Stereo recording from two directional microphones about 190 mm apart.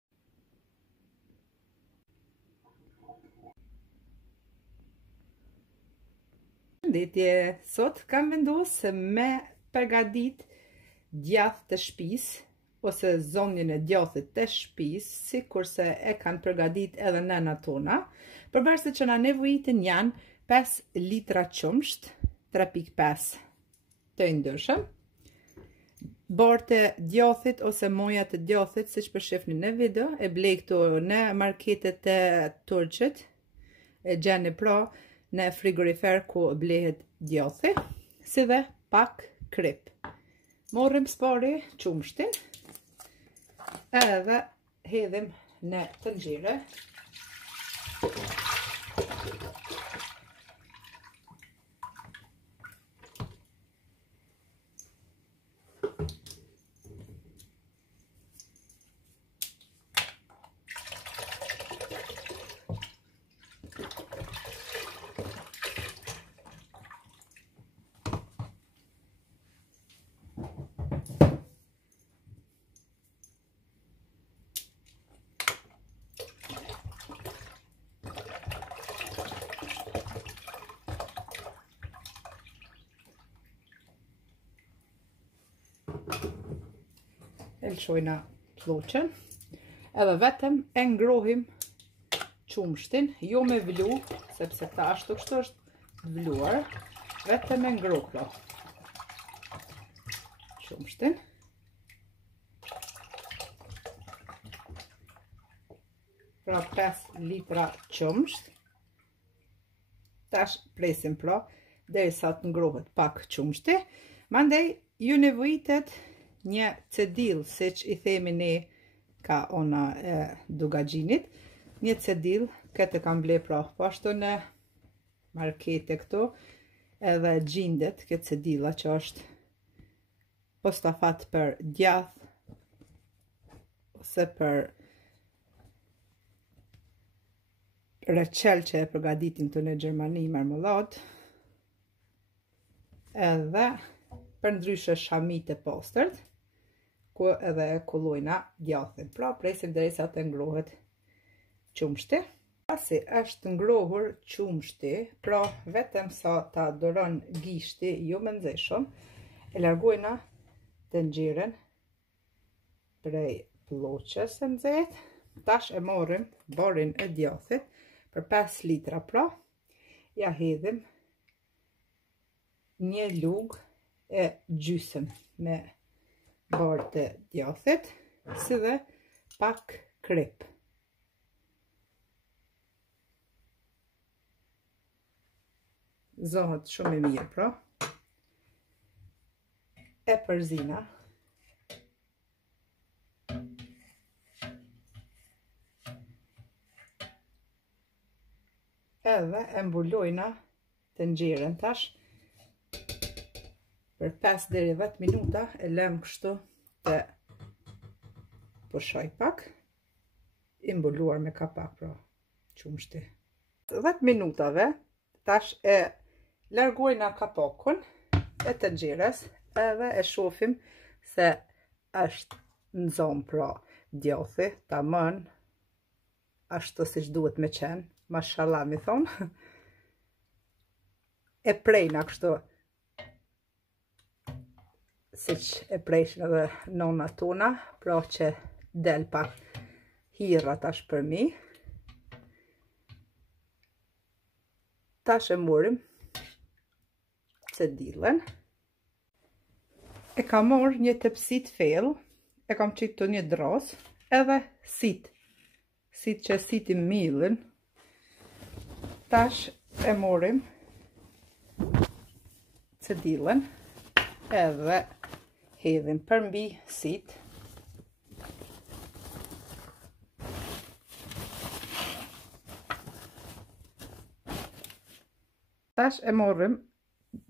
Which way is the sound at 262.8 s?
10° right (ahead or behind).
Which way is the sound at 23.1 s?
40° right (ahead or behind).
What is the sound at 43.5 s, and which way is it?
Zipper, 20° right (ahead or behind).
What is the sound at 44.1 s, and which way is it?
Speech, 45° right (ahead or behind).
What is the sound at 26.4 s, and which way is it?
Speech, 40° right (ahead or behind).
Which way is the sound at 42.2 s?
20° right (ahead or behind).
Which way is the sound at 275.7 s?
10° right (ahead or behind).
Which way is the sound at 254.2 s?
5° right (ahead or behind).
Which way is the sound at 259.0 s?
5° right (ahead or behind).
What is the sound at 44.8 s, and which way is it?
Speech, 35° right (ahead or behind).